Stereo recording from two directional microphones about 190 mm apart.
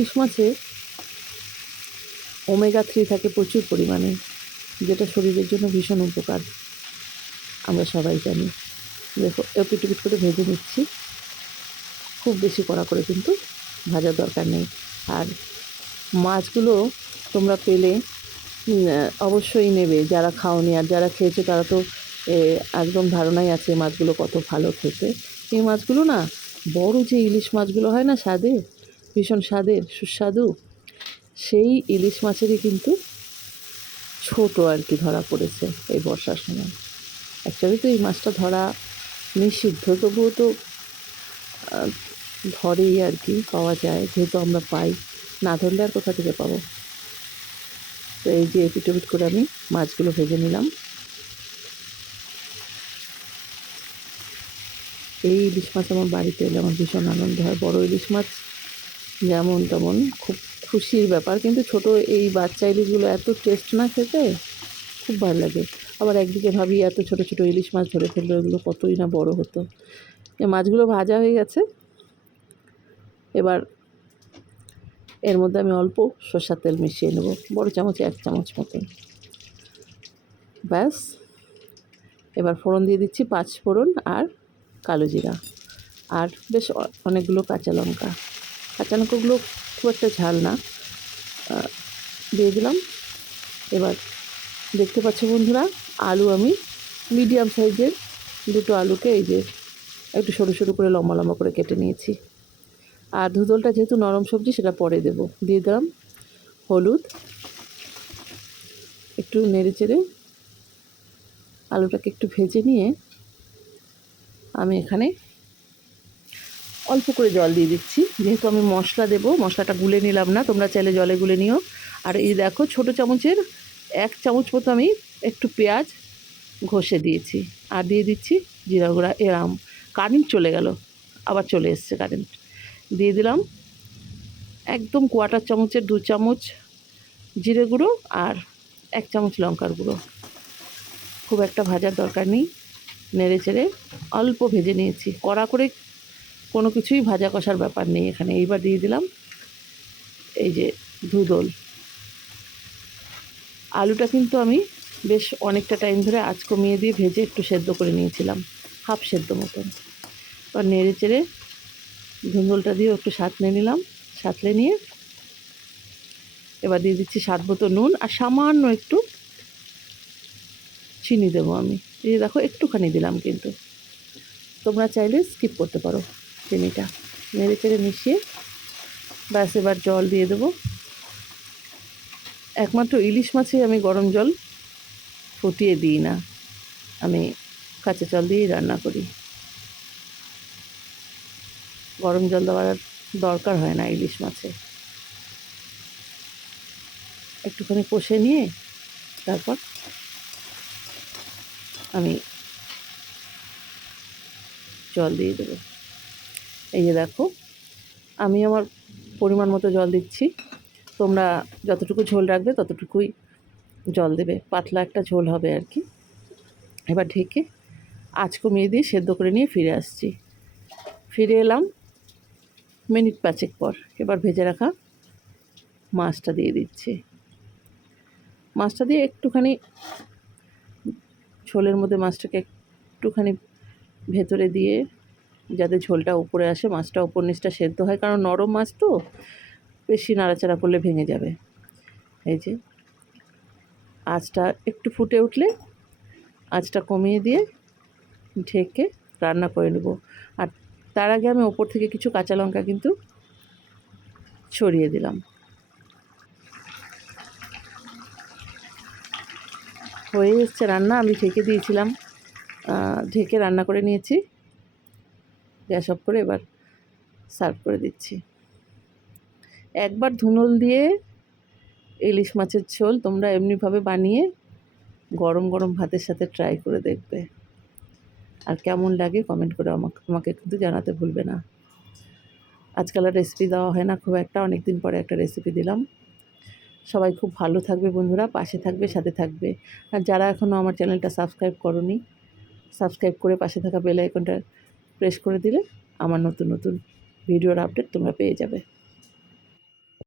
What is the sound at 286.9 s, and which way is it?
Speech, 15° right (ahead or behind).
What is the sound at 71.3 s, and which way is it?
Speech, 5° right (ahead or behind).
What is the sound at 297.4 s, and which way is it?
Speech, 15° right (ahead or behind).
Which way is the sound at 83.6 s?
15° right (ahead or behind).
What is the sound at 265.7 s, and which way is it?
Speech, 15° right (ahead or behind).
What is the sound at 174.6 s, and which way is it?
Frying, 15° right (ahead or behind).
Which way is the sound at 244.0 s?
15° right (ahead or behind).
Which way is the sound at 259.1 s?
15° left (ahead or behind).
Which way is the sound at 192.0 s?
15° right (ahead or behind).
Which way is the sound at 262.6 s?
15° right (ahead or behind).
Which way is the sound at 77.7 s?
Centre (ahead or behind).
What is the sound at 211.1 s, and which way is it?
Speech, 10° right (ahead or behind).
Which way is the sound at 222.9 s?
10° right (ahead or behind).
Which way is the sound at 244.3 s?
15° right (ahead or behind).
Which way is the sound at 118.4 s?
15° right (ahead or behind).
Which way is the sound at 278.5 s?
15° right (ahead or behind).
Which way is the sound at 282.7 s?
15° right (ahead or behind).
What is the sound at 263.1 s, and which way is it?
Speech, 15° right (ahead or behind).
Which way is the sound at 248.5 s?
15° right (ahead or behind).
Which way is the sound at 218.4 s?
15° right (ahead or behind).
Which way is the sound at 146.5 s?
Centre (ahead or behind).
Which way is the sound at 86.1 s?
5° right (ahead or behind).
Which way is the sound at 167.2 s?
15° right (ahead or behind).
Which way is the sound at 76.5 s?
Centre (ahead or behind).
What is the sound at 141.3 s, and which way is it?
Frying, 25° right (ahead or behind).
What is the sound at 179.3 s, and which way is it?
Frying, 15° right (ahead or behind).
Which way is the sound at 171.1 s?
15° right (ahead or behind).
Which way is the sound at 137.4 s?
15° right (ahead or behind).